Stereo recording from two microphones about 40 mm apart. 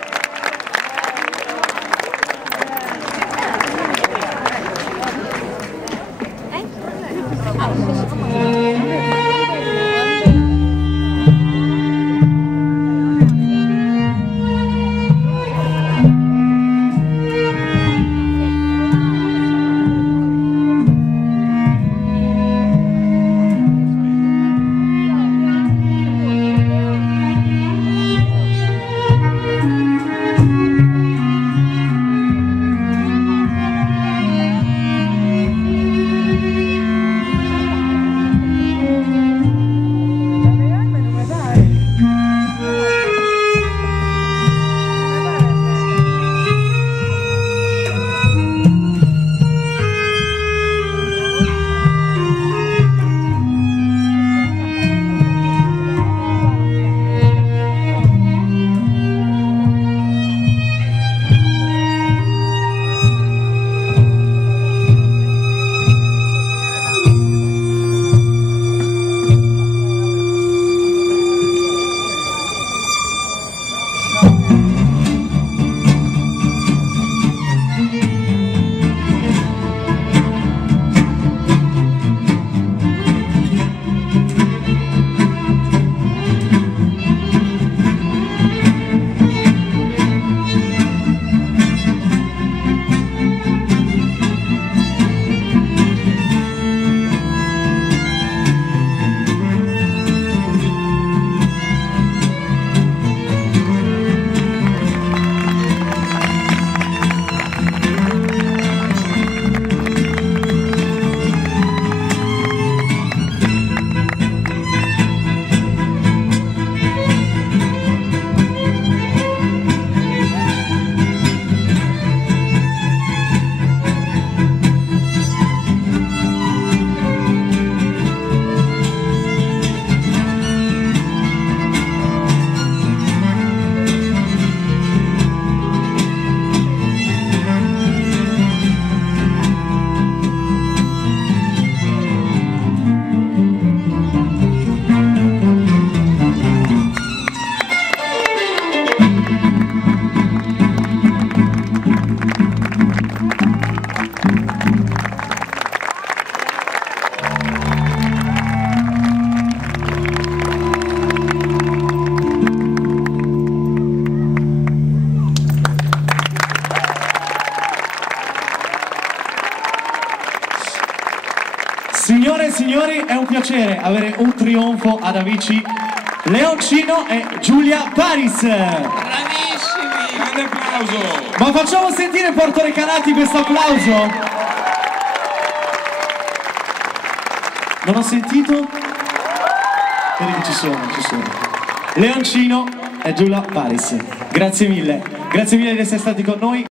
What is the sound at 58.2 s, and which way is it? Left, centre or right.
Music, centre.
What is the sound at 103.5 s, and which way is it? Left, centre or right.
Music, centre.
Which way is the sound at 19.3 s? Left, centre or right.
Centre.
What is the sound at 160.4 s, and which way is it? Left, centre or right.
Music, right.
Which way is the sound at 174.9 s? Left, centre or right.
Centre.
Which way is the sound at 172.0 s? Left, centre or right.
Centre.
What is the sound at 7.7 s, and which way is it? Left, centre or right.
Vehicle, centre.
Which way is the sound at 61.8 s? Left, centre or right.
Centre.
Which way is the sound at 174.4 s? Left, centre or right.
Centre.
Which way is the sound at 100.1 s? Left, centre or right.
Centre.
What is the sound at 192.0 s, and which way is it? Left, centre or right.
A man's voice, centre.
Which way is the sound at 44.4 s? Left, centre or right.
Centre.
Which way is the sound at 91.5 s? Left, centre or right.
Centre.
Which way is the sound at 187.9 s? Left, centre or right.
Centre.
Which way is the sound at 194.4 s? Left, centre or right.
Centre.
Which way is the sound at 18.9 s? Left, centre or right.
Centre.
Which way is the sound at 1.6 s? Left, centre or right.
Right.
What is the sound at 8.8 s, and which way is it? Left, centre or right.
Music, centre.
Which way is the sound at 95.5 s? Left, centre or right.
Centre.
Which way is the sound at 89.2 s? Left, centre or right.
Centre.